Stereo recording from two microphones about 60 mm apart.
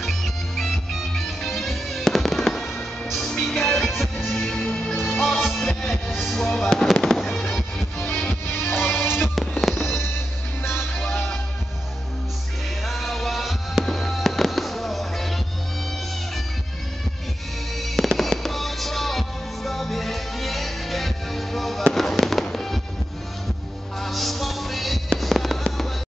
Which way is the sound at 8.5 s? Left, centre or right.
Left.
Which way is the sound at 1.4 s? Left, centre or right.
Centre.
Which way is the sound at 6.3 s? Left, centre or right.
Centre.